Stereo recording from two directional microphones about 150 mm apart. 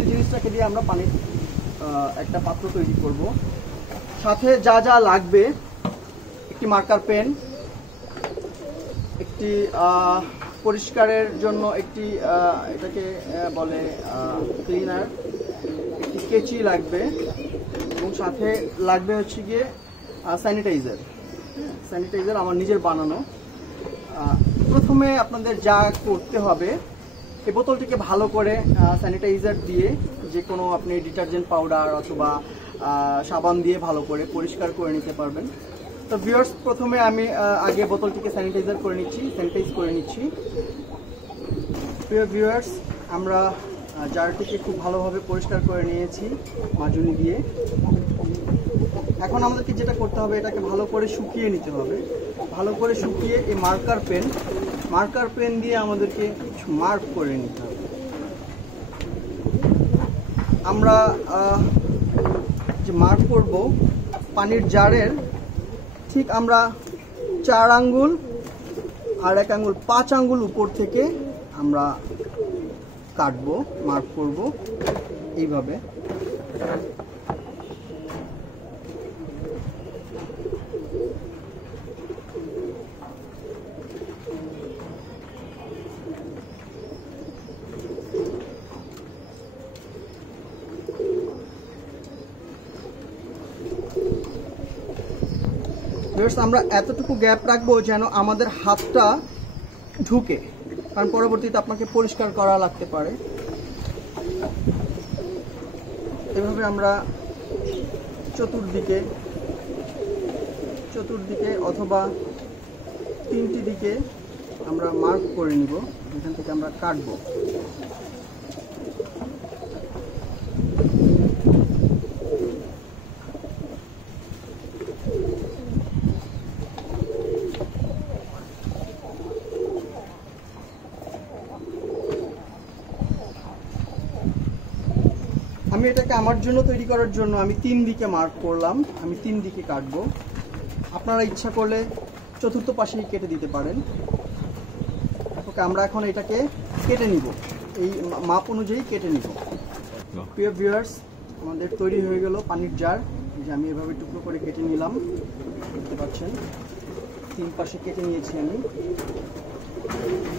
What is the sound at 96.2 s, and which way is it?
Speech, 35° right (ahead or behind).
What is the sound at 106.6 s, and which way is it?
Speech, 20° right (ahead or behind).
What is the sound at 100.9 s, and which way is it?
Speech, 30° right (ahead or behind).